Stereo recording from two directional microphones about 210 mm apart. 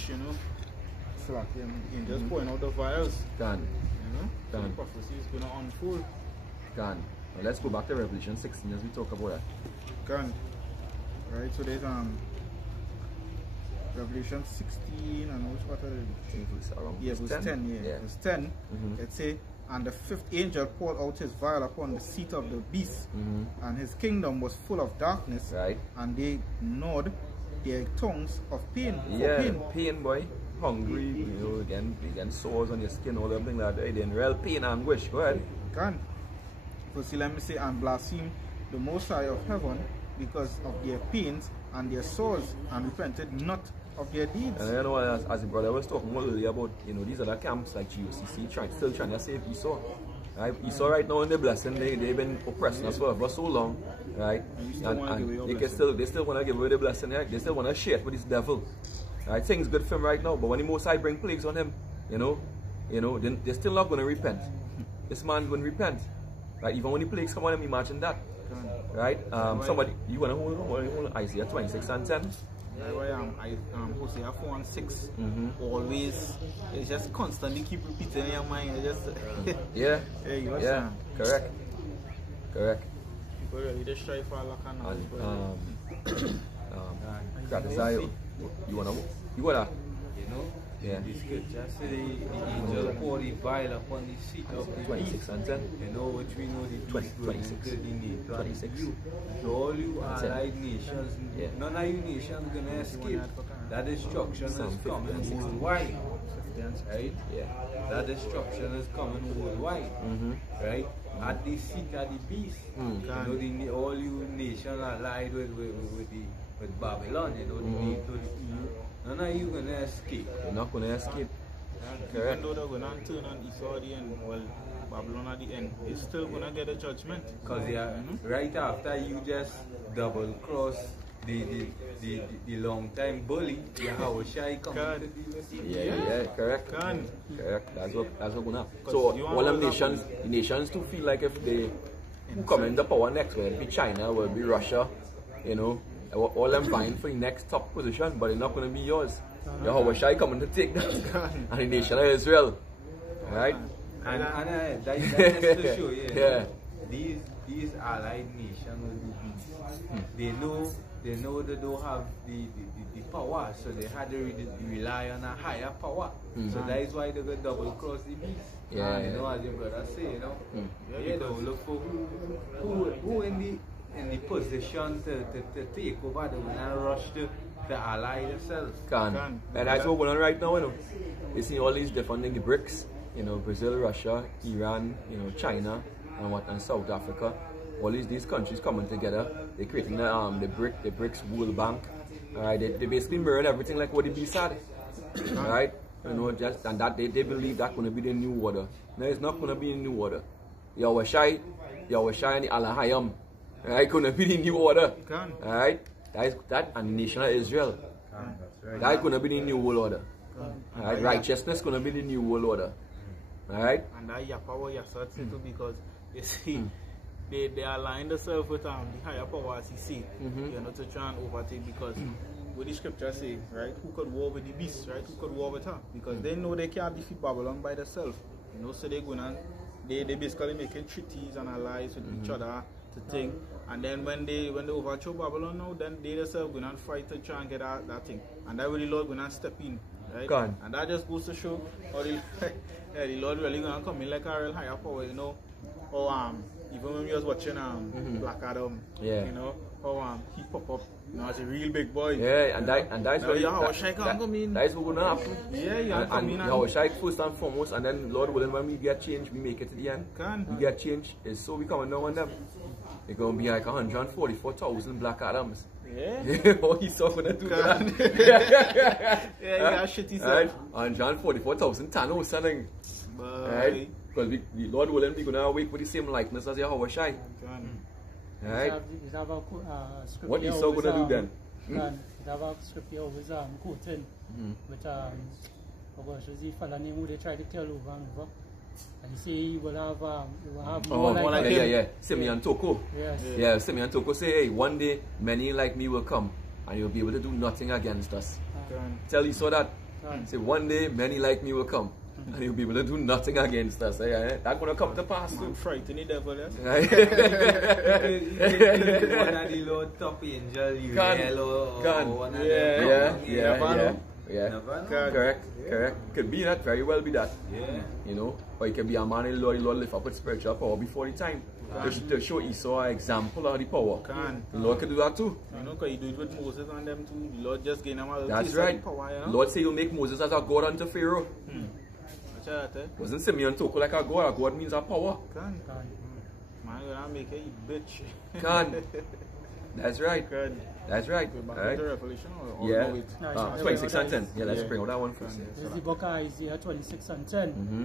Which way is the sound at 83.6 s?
5° right (ahead or behind).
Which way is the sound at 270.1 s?
10° left (ahead or behind).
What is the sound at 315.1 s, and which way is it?
Speech, 10° left (ahead or behind).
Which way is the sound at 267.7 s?
5° right (ahead or behind).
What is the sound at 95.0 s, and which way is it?
A man's voice, 5° left (ahead or behind).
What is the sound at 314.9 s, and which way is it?
Speech, 5° right (ahead or behind).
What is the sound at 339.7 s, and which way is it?
A man's voice, 10° left (ahead or behind).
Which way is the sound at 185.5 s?
15° left (ahead or behind).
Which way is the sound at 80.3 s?
5° right (ahead or behind).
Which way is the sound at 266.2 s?
10° left (ahead or behind).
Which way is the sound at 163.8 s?
5° left (ahead or behind).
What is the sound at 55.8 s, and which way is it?
Speech, 10° left (ahead or behind).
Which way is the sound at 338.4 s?
10° left (ahead or behind).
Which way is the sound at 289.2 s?
20° right (ahead or behind).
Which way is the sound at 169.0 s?
10° left (ahead or behind).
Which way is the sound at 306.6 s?
10° left (ahead or behind).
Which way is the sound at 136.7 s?
5° right (ahead or behind).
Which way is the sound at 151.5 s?
10° left (ahead or behind).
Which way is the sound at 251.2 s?
10° right (ahead or behind).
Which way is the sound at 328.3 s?
10° left (ahead or behind).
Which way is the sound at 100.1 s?
5° left (ahead or behind).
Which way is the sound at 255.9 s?
10° left (ahead or behind).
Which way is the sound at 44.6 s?
10° left (ahead or behind).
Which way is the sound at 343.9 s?
5° left (ahead or behind).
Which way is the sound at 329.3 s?
10° left (ahead or behind).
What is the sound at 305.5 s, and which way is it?
Speech, 5° right (ahead or behind).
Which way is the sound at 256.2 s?
10° right (ahead or behind).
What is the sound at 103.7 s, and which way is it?
Speech, 5° left (ahead or behind).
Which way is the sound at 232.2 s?
5° right (ahead or behind).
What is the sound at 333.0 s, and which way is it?
A man's voice, 10° left (ahead or behind).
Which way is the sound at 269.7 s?
5° right (ahead or behind).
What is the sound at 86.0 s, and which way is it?
Cough, 20° right (ahead or behind).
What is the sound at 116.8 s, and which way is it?
A man's voice, 5° left (ahead or behind).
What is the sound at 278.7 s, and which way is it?
Speech, 20° right (ahead or behind).